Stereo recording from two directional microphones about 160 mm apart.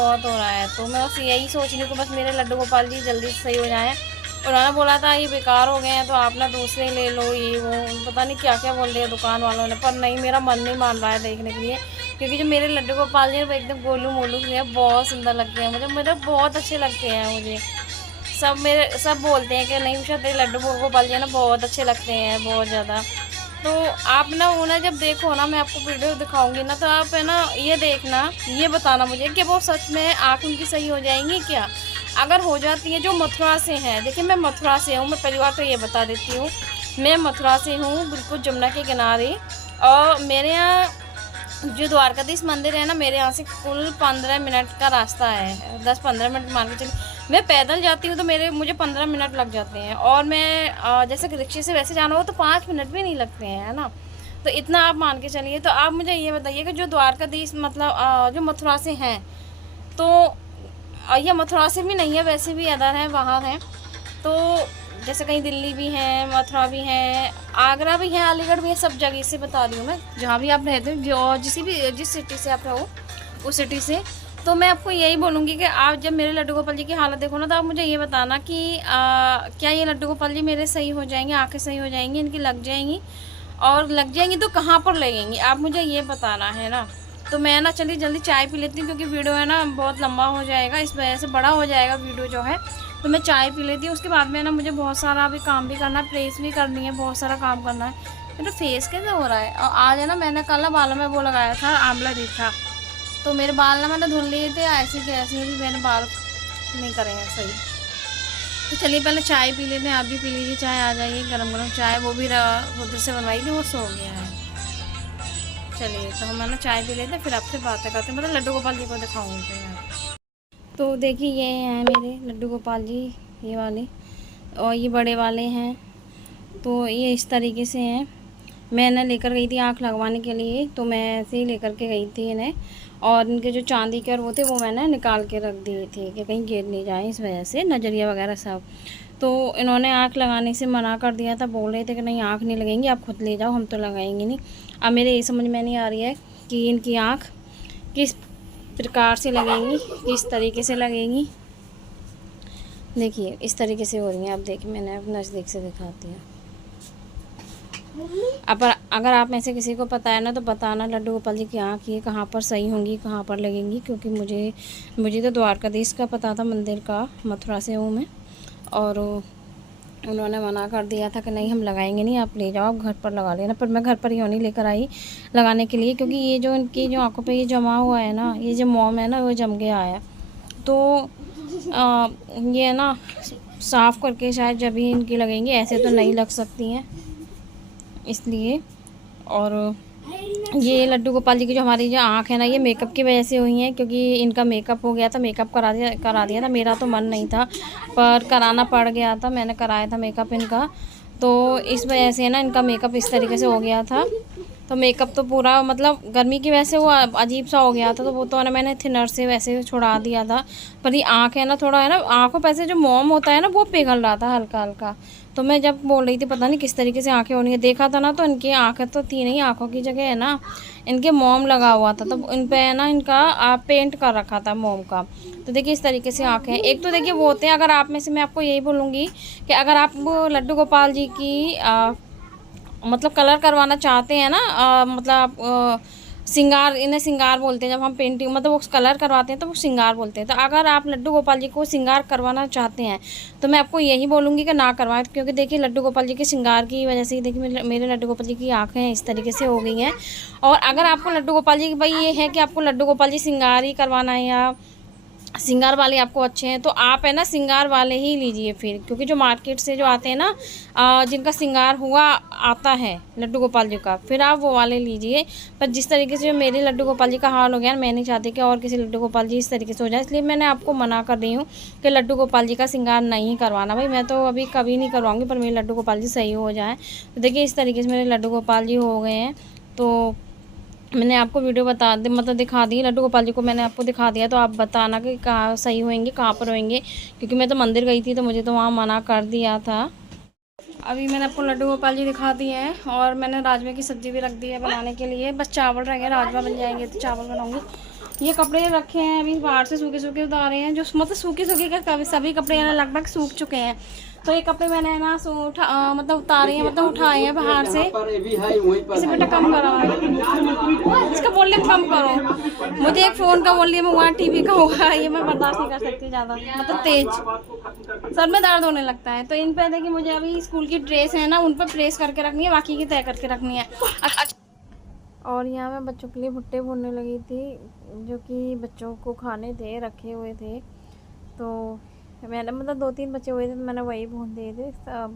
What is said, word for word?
बहुत हो रहा है। तो मैं बस यही सोच रही हूँ कि बस मेरे लड्डू गोपाल जी जल्दी सही हो जाएँ। उन्होंने बोला था ये बेकार हो गए हैं तो आप ना दूसरे ले लो, ये वो पता नहीं क्या क्या बोल रहे हैं दुकान वालों ने, पर नहीं मेरा मन नहीं मान रहा है देखने के लिए, क्योंकि जो मेरे लड्डू गोपाल जी हैं वो एकदम गोलू मोलू से हैं, बहुत सुंदर लगते हैं मुझे, मुझे बहुत अच्छे लगते हैं। मुझे सब मेरे सब बोलते हैं कि नहीं उषा तेरे लड्डू गोपाल जी ना बहुत अच्छे लगते हैं, बहुत ज़्यादा। तो आप ना वो ना जब देखो ना, मैं आपको वीडियो दिखाऊंगी ना, तो आप है ना ये देखना, ये बताना मुझे कि वो सच में आँख उनकी सही हो जाएंगी क्या। अगर हो जाती है, जो मथुरा से हैं, देखिए मैं मथुरा से हूँ, मैं परिवार को ये बता देती हूँ, मैं मथुरा से हूँ, बिल्कुल जमुना के किनारे। और मेरे यहाँ जो द्वारकाधीश मंदिर है ना, मेरे यहाँ से कुल पंद्रह मिनट का रास्ता है, दस पंद्रह मिनट मान के चलिए। मैं पैदल जाती हूँ तो मेरे मुझे पंद्रह मिनट लग जाते हैं, और मैं जैसे रिक्शे से वैसे जाना हो तो पाँच मिनट भी नहीं लगते हैं, है ना। तो इतना आप मान के चलिए। तो आप मुझे ये बताइए कि जो द्वारकाधीश मतलब जो मथुरा से हैं, तो ये मथुरा से भी नहीं है, वैसे भी अदर हैं वहाँ हैं, तो जैसे कहीं दिल्ली भी हैं, मथुरा भी हैं, आगरा भी हैं, अलीगढ़ भी है, सब जगह से बता रही हूँ मैं, जहाँ भी आप रहते हो, जो जिस भी जिस सिटी से आप रहो उस सिटी से। तो मैं आपको यही बोलूँगी कि आप जब मेरे लड्डू गोपाल जी की हालत देखो ना, तो आप मुझे ये बताना कि आ, क्या ये लड्डू गोपाल जी मेरे सही हो जाएंगे, आँखें सही हो जाएंगी, इनकी लग जाएंगी, और लग जाएंगी तो कहाँ पर लगेंगी, आप मुझे ये बताना है ना। तो मैं ना चलिए जल्दी चाय पी लेती हूँ, क्योंकि वीडियो है ना बहुत लंबा हो जाएगा, इस वजह से बड़ा हो जाएगा वीडियो जो है। तो मैं चाय पी लेती हूँ, उसके बाद में ना मुझे बहुत सारा अभी काम भी करना है, प्रेस भी करनी है, बहुत सारा काम करना है। मेरा फेस कैसे हो रहा है। और आज है ना मैंने कल बालों में वो लगाया था आंवला रीठा, तो मेरे बाल ना मैंने धुल लिए थे, ऐसे के ऐसे भी मैंने बाल नहीं करे हैं सही। तो चलिए पहले चाय पी लेते हैं, आप भी पी लीजिए चाय, आ जाइए गरम गरम चाय, वो भी उधर से बनवाई थी, वो सो गया है। चलिए तो हम ना चाय पी लेते हैं, फिर आपसे बातें करते हैं, मतलब लड्डू गोपाल जी को दिखाऊंगी यार। तो देखिए ये हैं मेरे लड्डू गोपाल जी, ये वाले, और ये बड़े वाले हैं। तो ये इस तरीके से हैं। मैं इन्हें लेकर गई थी आँख लगवाने के लिए, तो मैं ऐसे ही लेकर के गई थी इन्हें, और इनके जो चांदी के और वो थे वो मैंने निकाल के रख दिए थे कि कहीं गिर नहीं जाए, इस वजह से नज़रिया वगैरह सब। तो इन्होंने आँख लगाने से मना कर दिया था, बोल रहे थे कि नहीं आँख नहीं लगेंगी, आप खुद ले जाओ, हम तो लगाएंगे नहीं। अब मेरे ये समझ में नहीं आ रही है कि इनकी आँख किस प्रकार से लगेंगी, किस तरीके से लगेंगी। देखिए इस तरीके से हो रही हैं, आप देखिए मैंने अब नज़दीक से दिखाती हूँ। अब अगर आप में से किसी को पता है ना तो बताना लड्डू गोपाल जी की आँख ये कहाँ पर सही होंगी, कहाँ पर लगेंगी, क्योंकि मुझे मुझे तो द्वारकाधीश का पता था मंदिर का, मथुरा से हूँ मैं। और उन्होंने मना कर दिया था कि नहीं हम लगाएंगे नहीं, आप ले जाओ, आप घर पर लगा लेना। पर मैं घर पर यूँ नहीं लेकर आई लगाने के लिए, क्योंकि ये जो इनकी जो आँखों पे ये जमा हुआ है ना, ये जो मोम है ना वो जम गया है। तो आ, ये ना साफ़ करके शायद जब ही इनकी लगेंगी, ऐसे तो नहीं लग सकती हैं इसलिए। और ये लड्डू गोपाल जी की जो हमारी जो आँख है ना, ये मेकअप की वजह से हुई है, क्योंकि इनका मेकअप हो गया था, मेकअप करा दिया करा दिया था। मेरा तो मन नहीं था पर कराना पड़ गया था, मैंने कराया था मेकअप इनका। तो इस वजह से ना इनका मेकअप इस तरीके से हो गया था। तो मेकअप तो पूरा मतलब गर्मी की वजह से वो अजीब सा हो गया था, तो वो तो ना मैंने थिनर से वैसे छुड़ा दिया था। पर ये आँख है ना, थोड़ा है ना आँखों पे से जो मोम होता है ना वो पिघल रहा था हल्का हल्का। तो मैं जब बोल रही थी पता नहीं किस तरीके से आंखें होनी है, देखा था ना तो इनकी आंखें तो थी नहीं, आंखों की जगह है ना इनके मोम लगा हुआ था। तो इन पे है ना इनका आप पेंट कर रखा था मोम का। तो देखिए इस तरीके से आंखें। एक तो देखिए वो होते हैं, अगर आप में से मैं आपको यही बोलूँगी कि अगर आप लड्डू गोपाल जी की आ, मतलब कलर करवाना चाहते हैं ना, आ, मतलब आ, सिंगार, इन्हें सिंगार बोलते हैं जब हम पेंटिंग मतलब वो कलर करवाते हैं तो वो सिंगार बोलते हैं। तो अगर आप लड्डू गोपाल जी को सिंगार करवाना चाहते हैं तो मैं आपको यही बोलूँगी कि ना करवाएं, क्योंकि देखिए लड्डू गोपाल जी के सिंगार की वजह से देखिए मेरे लड्डू गोपाल जी की आँखें इस तरीके से हो गई हैं। और अगर आपको लड्डू गोपाल जी भाई ये है कि आपको लड्डू गोपाल जी सिंगार ही करवाना है या सिंगार वाले आपको अच्छे हैं, तो आप है ना सिंगार वाले ही लीजिए फिर, क्योंकि जो मार्केट से जो आते हैं ना आ, जिनका सिंगार हुआ आता है लड्डू गोपाल जी का, फिर आप वो वाले लीजिए। पर जिस तरीके से मेरे लड्डू गोपाल जी का हाल हो गया, मैं नहीं चाहती कि और किसी लड्डू गोपाल जी इस तरीके से हो जाए, इसलिए मैंने आपको मना कर रही हूँ कि लड्डू गोपाल जी का सिंगार नहीं करवाना। भाई मैं तो अभी कभी नहीं करवाऊँगी, पर मेरे लड्डू गोपाल जी सही हो जाए। तो देखिए इस तरीके से मेरे लड्डू गोपाल जी हो गए हैं। तो मैंने आपको वीडियो बता दे मतलब दिखा दी, लड्डू गोपाल जी को मैंने आपको दिखा दिया। तो आप बताना कि कहाँ सही होंगे, कहाँ पर होंगे, क्योंकि मैं तो मंदिर गई थी तो मुझे तो वहाँ मना कर दिया था। अभी मैंने आपको लड्डू गोपाल जी दिखा दिए हैं और मैंने राजमा की सब्ज़ी भी रख दी है बनाने के लिए। बस चावल रह गए, राजमा बन जाएंगे तो चावल बनाऊँगी। ये कपड़े रखे हैं अभी बाहर से सूखे सूखे उतारे हैं, जो मतलब सूखे सूखे का सभी कपड़े हैं लगभग सूख चुके हैं। तो ये कपड़े मैंने ना उठा मतलब उतारे हैं, मतलब उठाए हैं बाहर से। इसे बेटा कम करो, इसका वॉल्यूम कम करो। मुझे एक फ़ोन का वॉल्यूम हुआ, टीवी का हुआ, ये मैं बर्दाश्त नहीं कर सकती ज़्यादा, मतलब तेज सर में दर्द होने लगता है। तो इन पे देखिए मुझे अभी स्कूल की ड्रेस है ना उन पर प्रेस करके रखनी है, बाकी की तय करके रखनी है। और यहाँ मैं बच्चों के लिए भुट्टे भूनने लगी थी, जो कि बच्चों को खाने थे, रखे हुए थे। तो मैंने मतलब दो तीन बच्चे हुए थे तो मैंने वही भून दिए थे।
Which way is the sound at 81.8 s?
10° right (ahead or behind).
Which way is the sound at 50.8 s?
10° right (ahead or behind).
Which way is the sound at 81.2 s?
90° right.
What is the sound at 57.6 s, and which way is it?
A woman's voice, 10° right (ahead or behind).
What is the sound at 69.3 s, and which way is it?
A woman's voice, 25° right (ahead or behind).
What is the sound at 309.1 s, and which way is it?
Speech, 25° right (ahead or behind).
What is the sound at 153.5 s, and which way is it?
Speech, 5° right (ahead or behind).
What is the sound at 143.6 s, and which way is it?
Speech, 5° right (ahead or behind).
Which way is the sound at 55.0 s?
15° right (ahead or behind).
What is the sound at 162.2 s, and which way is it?
Speech, 10° right (ahead or behind).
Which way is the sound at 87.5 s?
5° right (ahead or behind).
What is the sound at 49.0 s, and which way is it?
A woman's voice, 15° right (ahead or behind).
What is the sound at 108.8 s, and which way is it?
Speech, 10° right (ahead or behind).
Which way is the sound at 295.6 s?
10° right (ahead or behind).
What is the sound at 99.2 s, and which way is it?
A woman's voice, 45° right (ahead or behind).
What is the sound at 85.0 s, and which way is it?
A woman's voice, 90° right.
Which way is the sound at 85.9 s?
10° right (ahead or behind).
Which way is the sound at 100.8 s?
20° right (ahead or behind).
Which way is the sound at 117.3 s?
20° right (ahead or behind).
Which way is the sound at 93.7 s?
10° right (ahead or behind).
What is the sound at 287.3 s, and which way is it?
A woman's voice, centre (ahead or behind).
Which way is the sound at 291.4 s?
10° right (ahead or behind).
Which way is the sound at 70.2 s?
5° right (ahead or behind).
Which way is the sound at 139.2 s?
Centre (ahead or behind).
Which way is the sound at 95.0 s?
20° right (ahead or behind).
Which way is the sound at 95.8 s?
20° right (ahead or behind).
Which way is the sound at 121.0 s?
10° right (ahead or behind).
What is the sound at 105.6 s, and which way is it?
Speech, 15° right (ahead or behind).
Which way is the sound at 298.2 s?
25° right (ahead or behind).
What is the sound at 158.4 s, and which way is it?
Speech, 5° right (ahead or behind).